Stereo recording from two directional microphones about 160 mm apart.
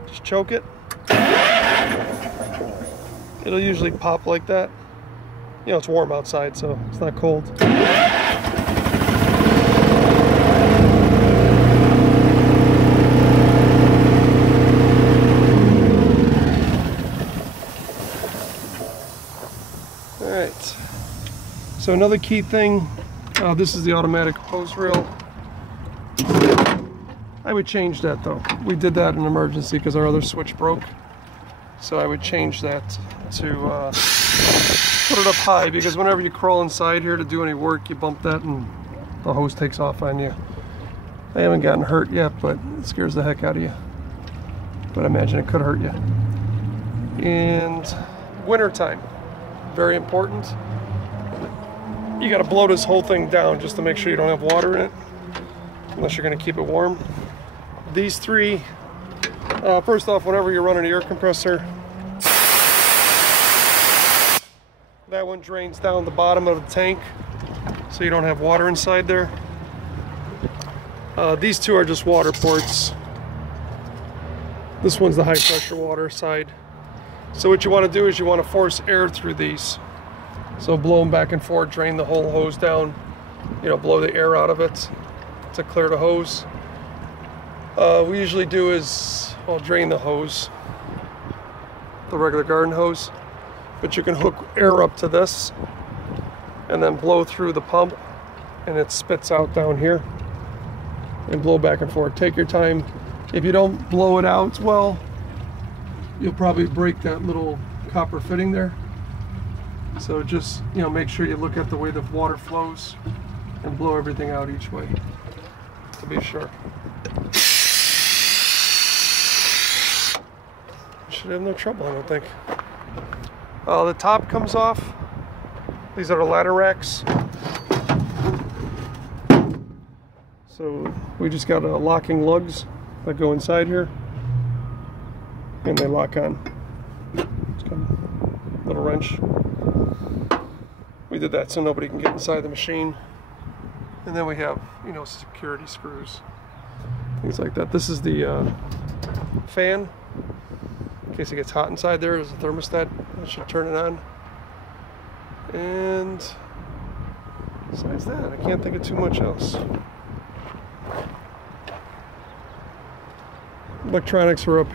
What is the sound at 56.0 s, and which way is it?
Speech, 40° right (ahead or behind).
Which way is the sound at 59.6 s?
45° right (ahead or behind).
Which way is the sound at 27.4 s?
20° right (ahead or behind).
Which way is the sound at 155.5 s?
30° right (ahead or behind).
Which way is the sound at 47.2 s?
25° right (ahead or behind).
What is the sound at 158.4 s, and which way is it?
Speech, 30° right (ahead or behind).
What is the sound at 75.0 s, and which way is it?
Speech, 65° right (ahead or behind).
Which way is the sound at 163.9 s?
40° right (ahead or behind).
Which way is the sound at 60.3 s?
30° right (ahead or behind).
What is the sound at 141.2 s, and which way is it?
Speech, 25° right (ahead or behind).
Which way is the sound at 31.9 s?
35° right (ahead or behind).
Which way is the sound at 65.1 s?
40° right (ahead or behind).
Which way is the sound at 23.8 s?
30° right (ahead or behind).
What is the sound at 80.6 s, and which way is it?
Speech, 40° right (ahead or behind).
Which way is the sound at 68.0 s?
85° right.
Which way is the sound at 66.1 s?
45° right (ahead or behind).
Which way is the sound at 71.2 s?
60° right (ahead or behind).